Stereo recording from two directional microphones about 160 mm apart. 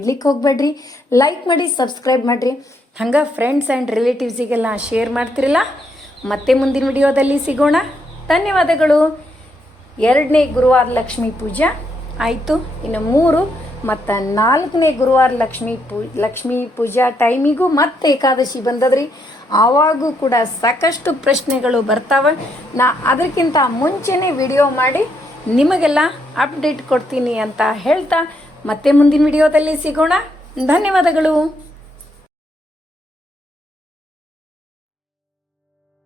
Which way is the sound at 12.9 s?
10° left (ahead or behind).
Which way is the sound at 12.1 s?
Centre (ahead or behind).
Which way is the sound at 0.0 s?
20° left (ahead or behind).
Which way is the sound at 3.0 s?
5° right (ahead or behind).